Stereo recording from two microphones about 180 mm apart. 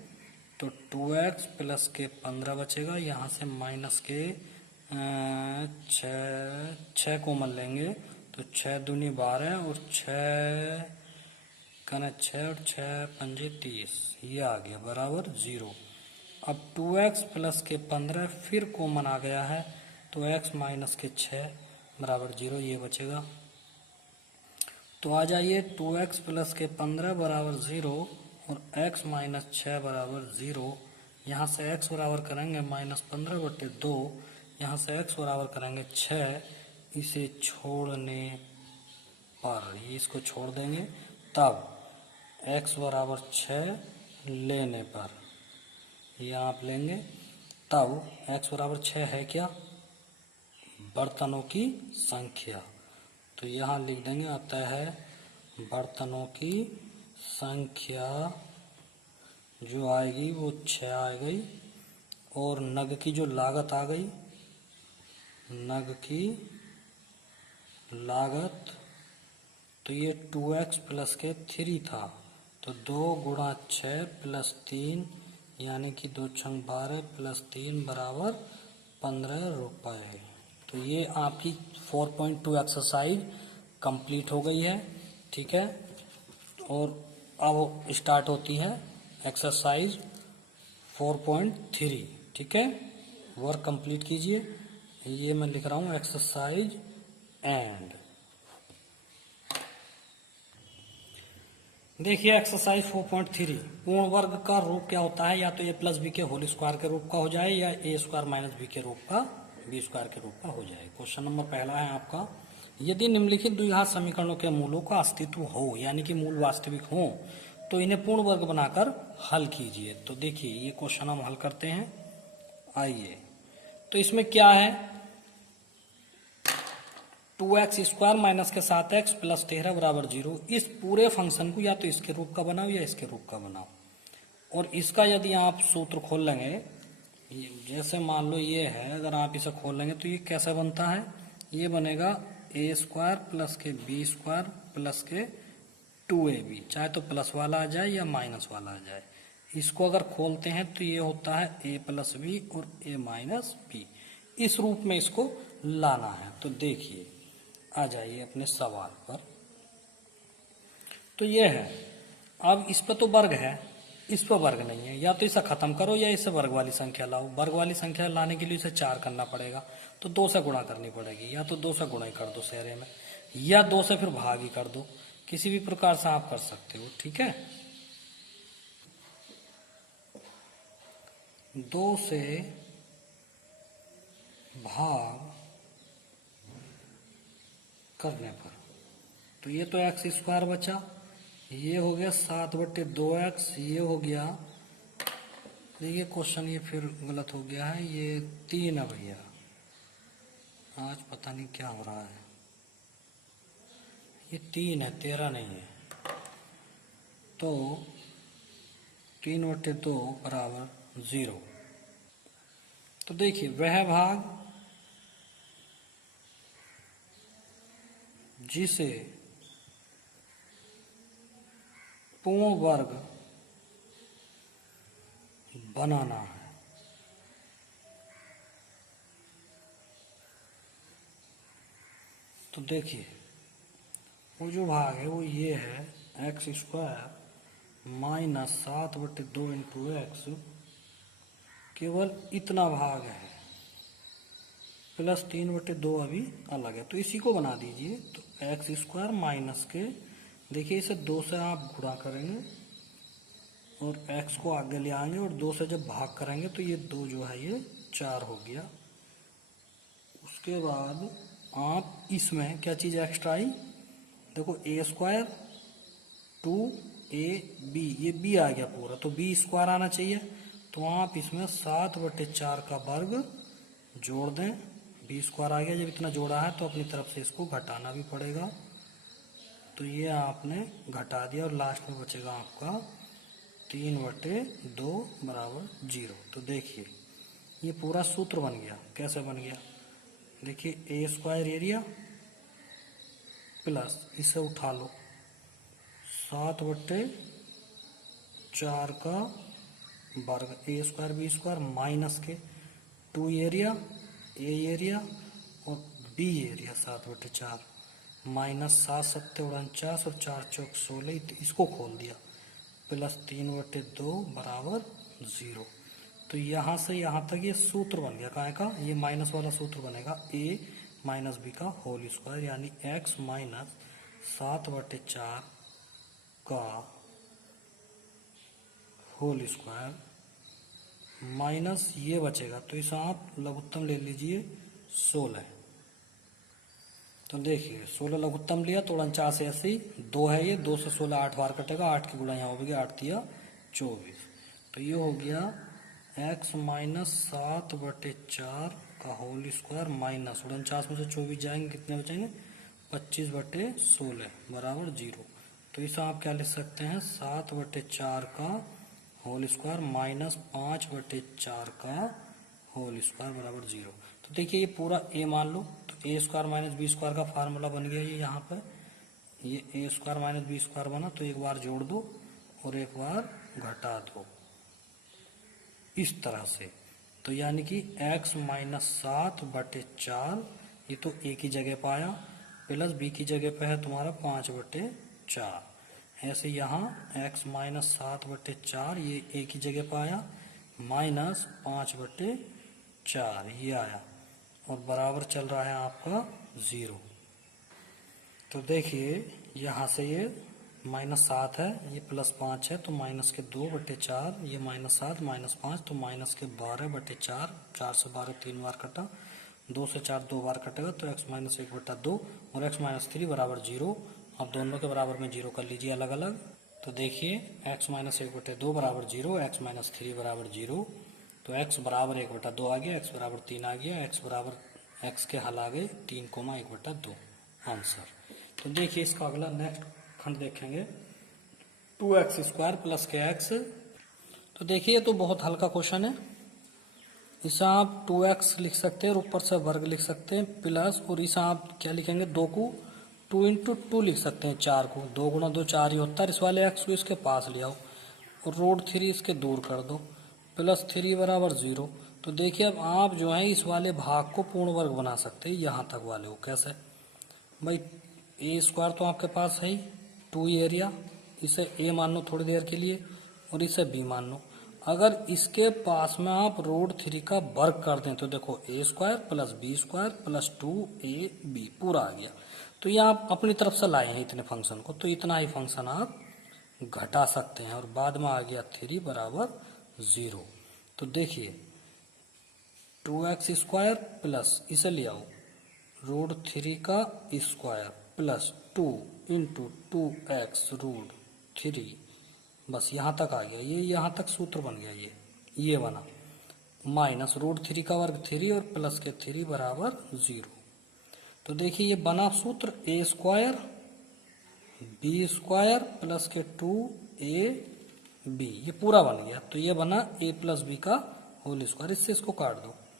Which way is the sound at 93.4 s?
30° left (ahead or behind).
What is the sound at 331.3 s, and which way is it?
Speech, 40° left (ahead or behind).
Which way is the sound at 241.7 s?
45° left (ahead or behind).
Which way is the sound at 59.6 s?
35° left (ahead or behind).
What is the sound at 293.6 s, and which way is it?
A man's voice, 40° left (ahead or behind).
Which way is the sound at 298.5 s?
45° left (ahead or behind).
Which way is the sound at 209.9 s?
50° left (ahead or behind).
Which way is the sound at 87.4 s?
35° left (ahead or behind).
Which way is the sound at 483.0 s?
35° left (ahead or behind).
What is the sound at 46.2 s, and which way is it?
Speech, 35° left (ahead or behind).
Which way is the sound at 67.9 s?
30° left (ahead or behind).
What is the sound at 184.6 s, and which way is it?
A man's voice, 55° left (ahead or behind).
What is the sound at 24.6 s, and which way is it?
Speech, 45° left (ahead or behind).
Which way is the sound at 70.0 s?
35° left (ahead or behind).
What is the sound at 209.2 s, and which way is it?
A man's voice, 50° left (ahead or behind).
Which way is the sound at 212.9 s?
50° left (ahead or behind).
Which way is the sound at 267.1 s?
40° left (ahead or behind).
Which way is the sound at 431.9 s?
45° left (ahead or behind).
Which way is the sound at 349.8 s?
50° left (ahead or behind).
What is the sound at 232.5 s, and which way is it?
A man's voice, 40° left (ahead or behind).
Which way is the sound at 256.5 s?
45° left (ahead or behind).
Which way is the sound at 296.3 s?
40° left (ahead or behind).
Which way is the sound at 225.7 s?
50° left (ahead or behind).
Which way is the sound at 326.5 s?
40° left (ahead or behind).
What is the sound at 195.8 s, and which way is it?
A man's voice, 45° left (ahead or behind).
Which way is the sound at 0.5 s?
45° left (ahead or behind).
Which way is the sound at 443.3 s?
30° left (ahead or behind).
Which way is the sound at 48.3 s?
35° left (ahead or behind).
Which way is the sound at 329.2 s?
45° left (ahead or behind).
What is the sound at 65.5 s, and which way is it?
A man's voice, 35° left (ahead or behind).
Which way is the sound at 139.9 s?
45° left (ahead or behind).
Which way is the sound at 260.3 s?
45° left (ahead or behind).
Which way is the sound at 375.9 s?
45° left (ahead or behind).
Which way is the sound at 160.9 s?
40° left (ahead or behind).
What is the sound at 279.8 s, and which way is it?
A man's voice, 45° left (ahead or behind).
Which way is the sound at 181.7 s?
50° left (ahead or behind).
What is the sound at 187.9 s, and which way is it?
Speech, 50° left (ahead or behind).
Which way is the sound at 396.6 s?
40° left (ahead or behind).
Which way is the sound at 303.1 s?
40° left (ahead or behind).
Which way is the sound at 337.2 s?
40° left (ahead or behind).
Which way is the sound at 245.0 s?
40° left (ahead or behind).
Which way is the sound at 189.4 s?
50° left (ahead or behind).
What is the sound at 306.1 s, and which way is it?
Speech, 40° left (ahead or behind).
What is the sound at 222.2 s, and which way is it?
Speech, 50° left (ahead or behind).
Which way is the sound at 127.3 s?
40° left (ahead or behind).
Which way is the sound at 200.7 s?
55° left (ahead or behind).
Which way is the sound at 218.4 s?
50° left (ahead or behind).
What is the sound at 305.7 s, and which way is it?
Cricket, 45° left (ahead or behind).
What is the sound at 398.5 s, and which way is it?
Speech, 40° left (ahead or behind).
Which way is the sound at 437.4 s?
30° left (ahead or behind).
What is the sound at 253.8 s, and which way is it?
Speech, 45° left (ahead or behind).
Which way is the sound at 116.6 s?
40° left (ahead or behind).